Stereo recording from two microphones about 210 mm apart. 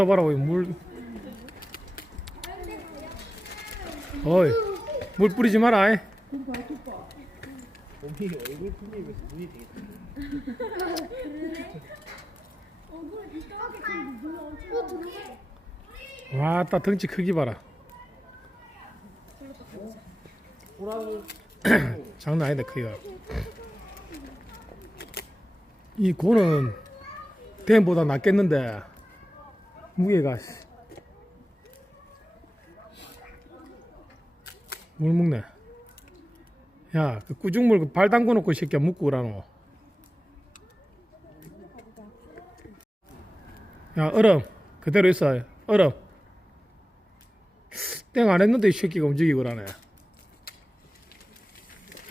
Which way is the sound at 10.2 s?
55° right (ahead or behind).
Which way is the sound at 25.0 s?
50° left (ahead or behind).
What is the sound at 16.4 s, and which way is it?
Speech, 10° right (ahead or behind).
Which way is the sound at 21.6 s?
Centre (ahead or behind).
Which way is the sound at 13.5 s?
55° right (ahead or behind).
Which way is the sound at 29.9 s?
15° left (ahead or behind).